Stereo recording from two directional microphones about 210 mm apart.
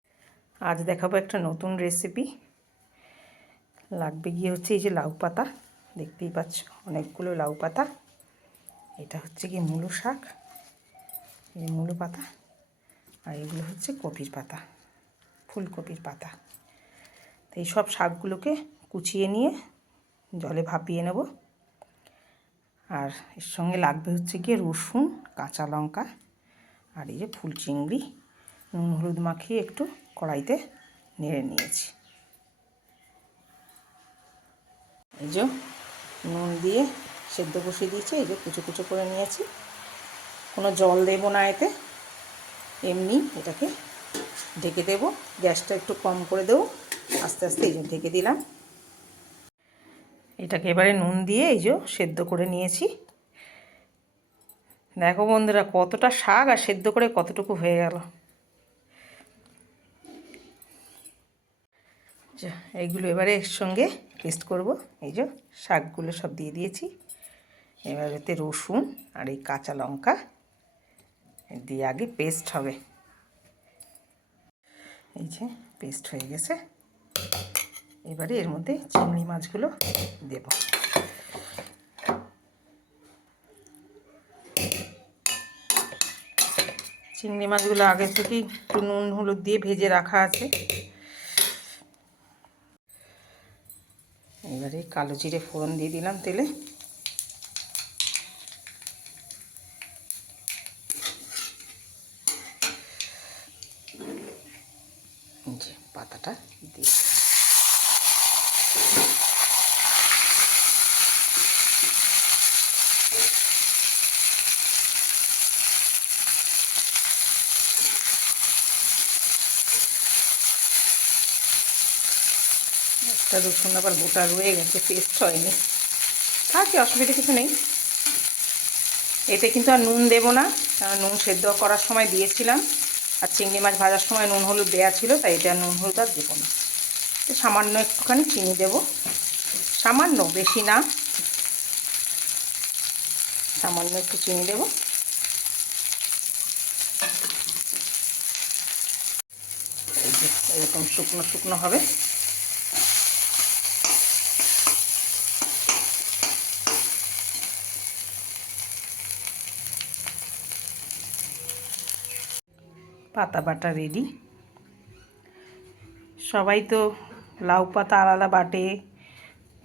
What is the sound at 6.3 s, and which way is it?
Speech, centre (ahead or behind).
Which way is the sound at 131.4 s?
5° right (ahead or behind).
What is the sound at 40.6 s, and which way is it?
Speech, 15° right (ahead or behind).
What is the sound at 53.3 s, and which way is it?
Sniff, centre (ahead or behind).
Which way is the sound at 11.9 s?
Centre (ahead or behind).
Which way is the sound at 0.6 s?
5° right (ahead or behind).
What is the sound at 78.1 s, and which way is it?
A woman's voice, 5° right (ahead or behind).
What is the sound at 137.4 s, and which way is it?
Speech, 5° right (ahead or behind).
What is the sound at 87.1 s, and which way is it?
Speech, 5° right (ahead or behind).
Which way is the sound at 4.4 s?
5° left (ahead or behind).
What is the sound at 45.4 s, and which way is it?
Speech, 15° right (ahead or behind).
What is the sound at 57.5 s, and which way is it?
Speech, 5° left (ahead or behind).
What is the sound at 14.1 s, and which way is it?
A woman's voice, 10° left (ahead or behind).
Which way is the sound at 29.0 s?
5° left (ahead or behind).